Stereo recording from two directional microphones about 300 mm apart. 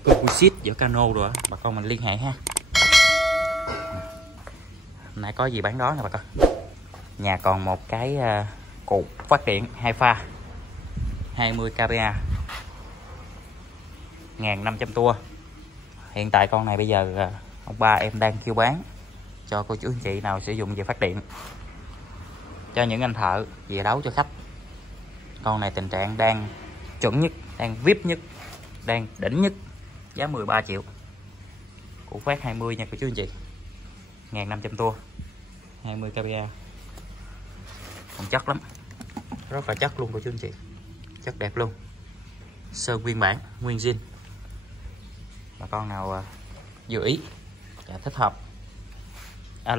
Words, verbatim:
Percusit giữa cano rồi bà con mình liên hệ ha. Hôm nay có gì bán đó nè bà con. Nhà còn một cái uh, cục phát điện hai pha hai mươi ca vê a một nghìn năm trăm tua. Hiện tại con này bây giờ uh, ông ba em đang kêu bán cho cô chú anh chị nào sử dụng về phát điện, cho những anh thợ về đấu cho khách. Con này tình trạng đang chuẩn nhất, đang vê i pê nhất, đang đỉnh nhất, giá mười ba triệu. Củ phát hai mươi nha cô chú anh chị, một nghìn năm trăm tua, hai mươi ca vê a. Còn chất lắm, rất là chất luôn cô chú anh chị, chất đẹp luôn, sơn nguyên bản, nguyên zin. Bà con nào vừa ý, thích hợp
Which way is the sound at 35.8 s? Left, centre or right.
Right.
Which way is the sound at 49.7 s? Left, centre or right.
Centre.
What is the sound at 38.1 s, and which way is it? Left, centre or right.
Speech, centre.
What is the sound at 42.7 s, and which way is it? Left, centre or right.
Speech, centre.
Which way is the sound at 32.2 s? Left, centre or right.
Centre.